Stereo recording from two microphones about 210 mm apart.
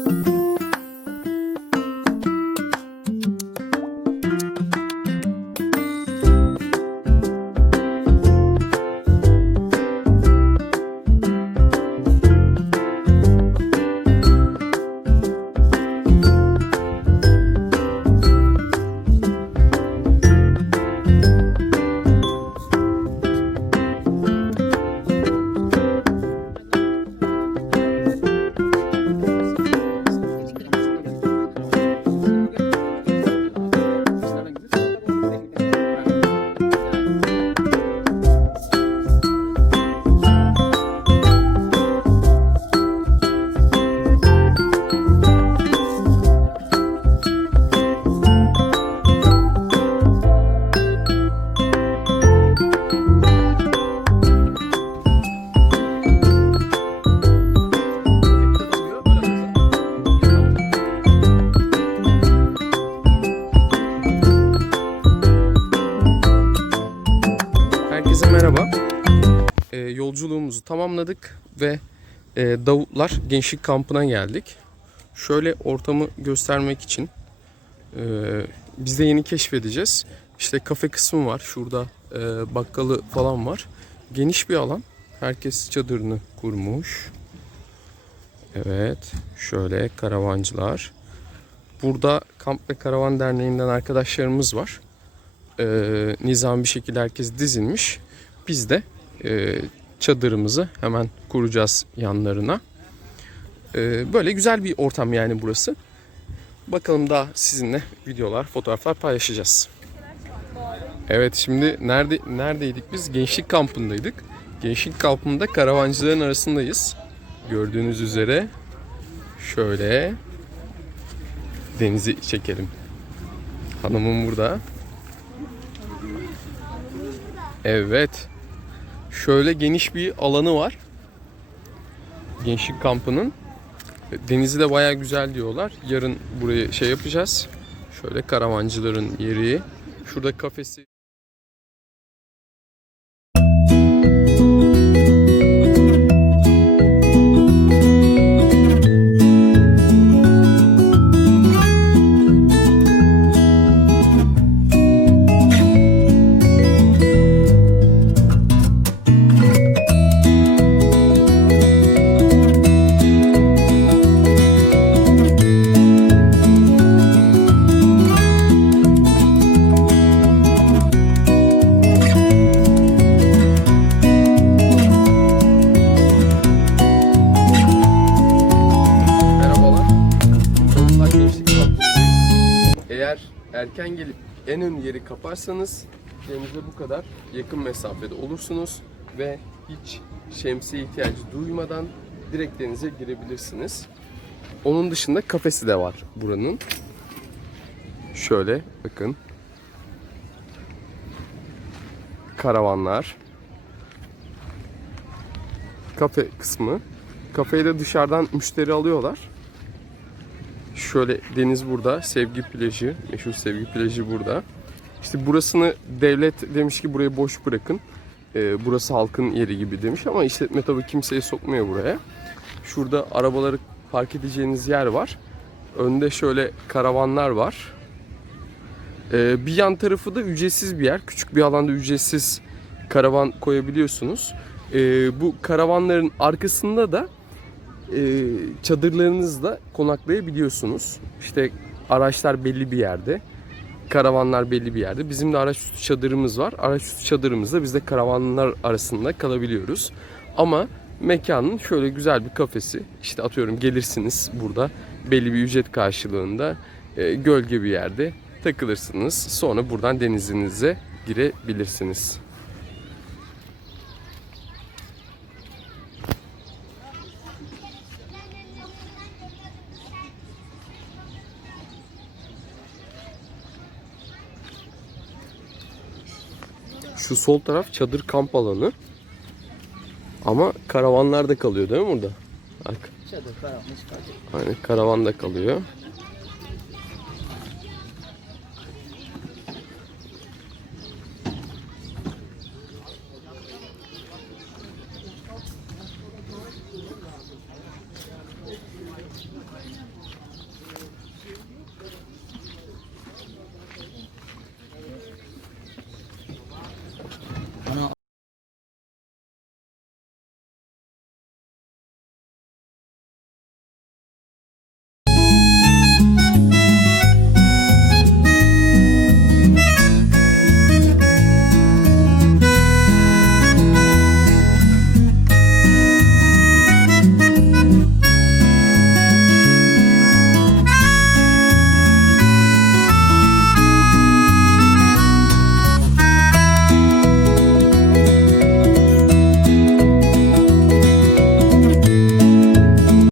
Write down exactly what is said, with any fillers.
Merhaba. Ee, yolculuğumuzu tamamladık ve e, Davutlar Gençlik Kampı'na geldik. Şöyle ortamı göstermek için e, biz de yeni keşfedeceğiz. İşte kafe kısmı var. Şurada e, bakkalı falan var. Geniş bir alan. Herkes çadırını kurmuş. Evet. Şöyle karavancılar. Burada Kamp ve Karavan Derneği'nden arkadaşlarımız var. E, nizami bir şekilde herkes dizilmiş. Biz de e, çadırımızı hemen kuracağız yanlarına. E, böyle güzel bir ortam yani burası. Bakalım daha sizinle videolar, fotoğraflar paylaşacağız. Evet, şimdi nerede neredeydik biz? Gençlik kampındaydık. Gençlik kampında karavancıların arasındayız. Gördüğünüz üzere şöyle denizi çekelim. Hanımım burada. Evet. Şöyle geniş bir alanı var. Gençlik kampının. Denizi de bayağı güzel diyorlar. Yarın burayı şey yapacağız. Şöyle karavancıların yeri. Şurada kafesi. Erken gelip en ön yeri kaparsanız denize bu kadar yakın mesafede olursunuz ve hiç şemsiye ihtiyacı duymadan direkt denize girebilirsiniz. Onun dışında kafesi de var buranın. Şöyle bakın. Karavanlar. Kafe kısmı. Kafeyi de dışarıdan müşteri alıyorlar. Şöyle deniz burada. Sevgi plajı. Meşhur Sevgi plajı burada. İşte burasını devlet demiş ki burayı boş bırakın. Ee, burası halkın yeri gibi demiş ama işletme tabii kimseyi sokmuyor buraya. Şurada arabaları park edeceğiniz yer var. Önde şöyle karavanlar var. Ee, bir yan tarafı da ücretsiz bir yer. Küçük bir alanda ücretsiz karavan koyabiliyorsunuz. Ee, bu karavanların arkasında da e, çadırlarınızla konaklayabiliyorsunuz. İşte araçlar belli bir yerde. Karavanlar belli bir yerde. Bizim de araçüstü çadırımız var. Araçüstü çadırımızda biz de karavanlar arasında kalabiliyoruz. Ama mekanın şöyle güzel bir kafesi. İşte atıyorum gelirsiniz burada belli bir ücret karşılığında e, gölge bir yerde takılırsınız. Sonra buradan denizinize girebilirsiniz. Şu sol taraf çadır kamp alanı. Ama karavanlar da kalıyor değil mi burada? Bak. Çadır karavan kalıyor. Aynen, karavan da kalıyor.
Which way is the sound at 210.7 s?
Centre (ahead or behind).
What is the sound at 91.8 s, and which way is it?
Speech, centre (ahead or behind).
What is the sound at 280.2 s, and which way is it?
Speech, 10° left (ahead or behind).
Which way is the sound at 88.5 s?
Centre (ahead or behind).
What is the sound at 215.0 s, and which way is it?
Speech, 10° right (ahead or behind).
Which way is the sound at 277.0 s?
15° left (ahead or behind).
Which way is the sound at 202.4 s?
5° right (ahead or behind).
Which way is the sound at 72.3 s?
10° left (ahead or behind).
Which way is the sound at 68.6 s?
Centre (ahead or behind).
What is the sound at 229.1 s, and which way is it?
A man's voice, centre (ahead or behind).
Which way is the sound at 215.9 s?
5° right (ahead or behind).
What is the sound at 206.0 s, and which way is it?
Speech, 15° right (ahead or behind).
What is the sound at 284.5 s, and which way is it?
Speech, 5° left (ahead or behind).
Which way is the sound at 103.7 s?
10° left (ahead or behind).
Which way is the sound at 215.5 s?
5° left (ahead or behind).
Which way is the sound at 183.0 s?
5° left (ahead or behind).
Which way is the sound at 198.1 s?
5° right (ahead or behind).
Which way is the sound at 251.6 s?
5° left (ahead or behind).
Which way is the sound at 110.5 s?
10° right (ahead or behind).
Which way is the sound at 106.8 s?
5° right (ahead or behind).